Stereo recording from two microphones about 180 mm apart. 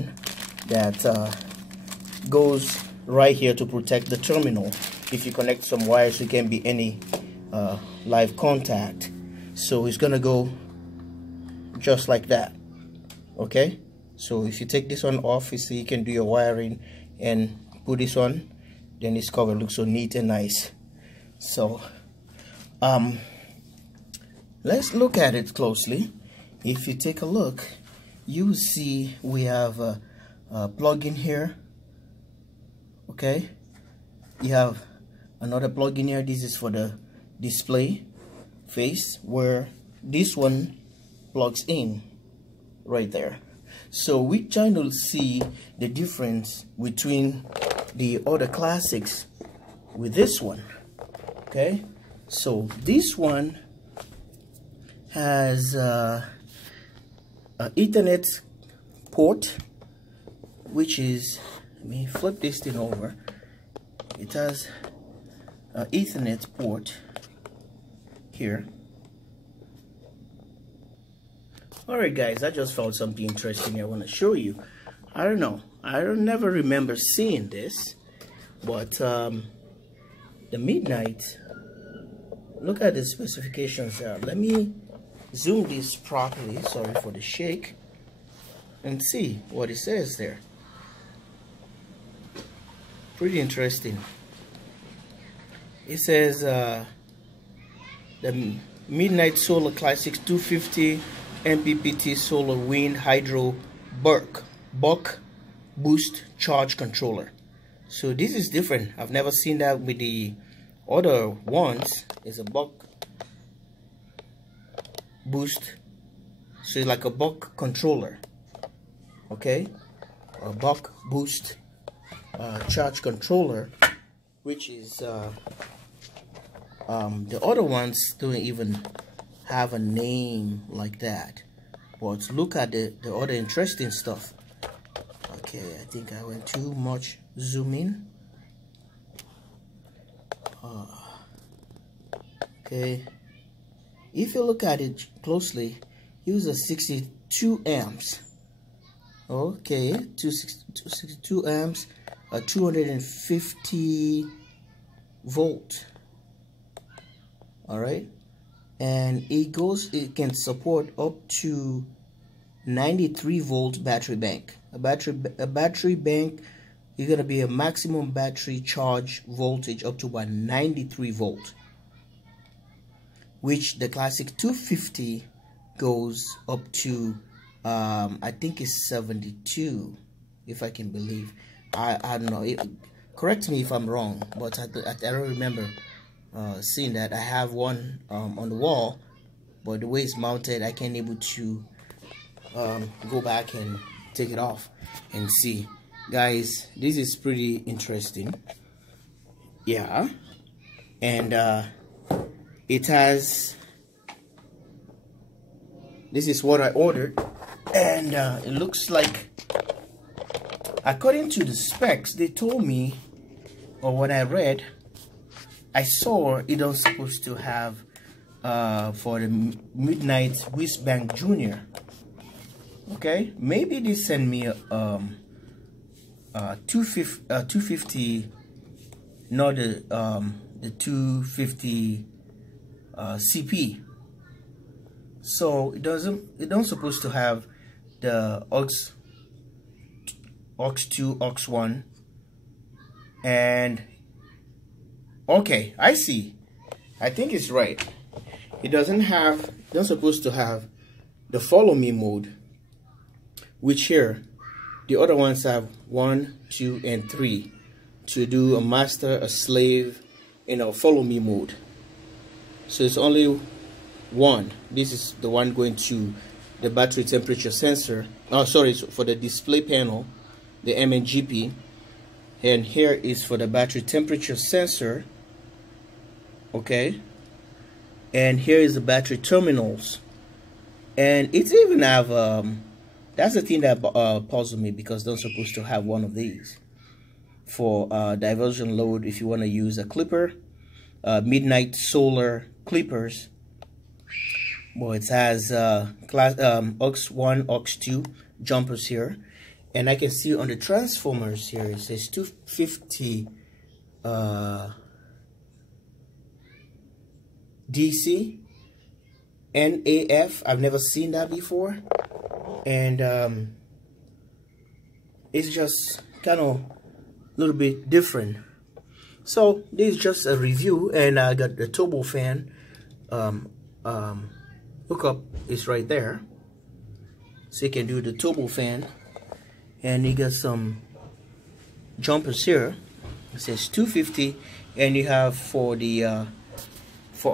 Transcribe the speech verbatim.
that uh, goes right here to protect the terminal. If you connect some wires, there can be any uh, live contact. So it's gonna go just like that. Okay, so if you take this one off, you see you can do your wiring and put this on, then this cover looks so neat and nice. So um let's look at it closely. If you take a look, you see we have a, a plug in here. Okay, you have another plug in here. This is for the display face, where this one plugs in right there. So we're trying to see the difference between the other classics with this one. Okay, so this one has uh, an Ethernet port, which is, let me flip this thing over. It has an Ethernet port here. Alright guys, I just found something interesting I want to show you. I don't know, I don't never remember seeing this, but um, the Midnight, look at the specifications there. Let me zoom this properly, sorry for the shake, and see what it says there. Pretty interesting. It says uh, the Midnight Solar Classics two fifty M P P T Solar Wind Hydro Buck Buck Boost Charge Controller. So this is different. I've never seen that with the other ones. It's a Buck Boost, so it's like a Buck controller. Okay, a Buck Boost uh, charge controller, which is uh, um, the other ones don't even have a name like that. But look at the, the other interesting stuff. Okay, I think I went too much zoom in. Uh, okay, if you look at it closely, use a sixty-two amps. Okay, two sixty-two amps, a two hundred fifty volt. All right. And it goes, it can support up to ninety-three volt battery bank. A battery, a battery bank is gonna be a maximum battery charge voltage up to about ninety-three volt. which the classic two fifty goes up to um, I think it's seventy-two, if I can believe. I, I don't know, it, correct me if I'm wrong, but I, I don't remember uh, seeing that. I have one um, on the wall, but the way it's mounted, I can't able to um, go back and take it off and see. Guys, this is pretty interesting. Yeah, and uh, it has, this is what I ordered, and uh, it looks like, according to the specs, they told me, or what I read, I saw it was supposed to have uh, for the Midnight Whiz Bang Junior Okay, maybe they send me a um, uh, two fifty, not the um, the two fifty uh, C P. So it doesn't. It don't supposed to have the aux aux two, aux one, and okay, I see. I think it's right. It doesn't have. It's not supposed to have the follow me mode, which here the other ones have one, two, and three to do a master, a slave, you know, follow me mode. So it's only one. This is the one going to the battery temperature sensor. Oh, sorry, for the display panel, the M N G P, and here is for the battery temperature sensor. Okay, and here is the battery terminals, and it even have um. That's the thing that uh, puzzled me, because they're supposed to have one of these for uh, diversion load if you want to use a clipper, uh, Midnight Solar clippers. Well, it has uh, class um, aux one, aux two jumpers here, and I can see on the transformers here it says two fifty uh, D C N A F. I've never seen that before. And um, it's just kind of a little bit different. So this is just a review, and I got the turbo fan um, um, hookup is right there, so you can do the turbo fan. And you got some jumpers here. It says two fifty, and you have for the uh,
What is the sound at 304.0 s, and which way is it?
Speech, 20° left (ahead or behind).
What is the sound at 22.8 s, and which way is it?
Speech, 25° left (ahead or behind).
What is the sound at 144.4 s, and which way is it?
Speech, 20° left (ahead or behind).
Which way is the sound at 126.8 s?
20° left (ahead or behind).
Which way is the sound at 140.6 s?
25° left (ahead or behind).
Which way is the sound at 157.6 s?
20° left (ahead or behind).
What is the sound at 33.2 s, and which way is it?
Speech, 20° left (ahead or behind).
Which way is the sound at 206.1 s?
20° left (ahead or behind).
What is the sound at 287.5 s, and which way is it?
Speech, 5° left (ahead or behind).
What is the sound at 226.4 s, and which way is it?
Speech, 10° left (ahead or behind).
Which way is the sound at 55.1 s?
25° right (ahead or behind).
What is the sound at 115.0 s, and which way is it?
Speech, 5° left (ahead or behind).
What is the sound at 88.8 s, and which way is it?
Speech, 5° left (ahead or behind).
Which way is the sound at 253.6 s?
25° right (ahead or behind).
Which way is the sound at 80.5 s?
10° left (ahead or behind).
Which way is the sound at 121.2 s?
20° left (ahead or behind).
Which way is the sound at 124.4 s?
30° left (ahead or behind).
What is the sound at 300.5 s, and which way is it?
Speech, 15° left (ahead or behind).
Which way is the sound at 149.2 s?
20° left (ahead or behind).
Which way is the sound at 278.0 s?
5° left (ahead or behind).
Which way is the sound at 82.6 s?
10° left (ahead or behind).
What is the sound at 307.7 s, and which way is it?
Speech, 25° left (ahead or behind).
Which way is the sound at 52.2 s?
30° right (ahead or behind).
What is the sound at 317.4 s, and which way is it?
Speech, 25° right (ahead or behind).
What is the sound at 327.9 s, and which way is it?
Speech, 20° right (ahead or behind).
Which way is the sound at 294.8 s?
5° left (ahead or behind).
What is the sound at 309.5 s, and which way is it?
Speech, 30° left (ahead or behind).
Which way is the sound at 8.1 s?
5° left (ahead or behind).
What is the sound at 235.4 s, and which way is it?
Speech, 15° left (ahead or behind).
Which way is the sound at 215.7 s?
10° left (ahead or behind).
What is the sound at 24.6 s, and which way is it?
Speech, 20° left (ahead or behind).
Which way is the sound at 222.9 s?
10° left (ahead or behind).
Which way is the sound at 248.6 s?
15° right (ahead or behind).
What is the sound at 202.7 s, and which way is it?
Speech, 40° left (ahead or behind).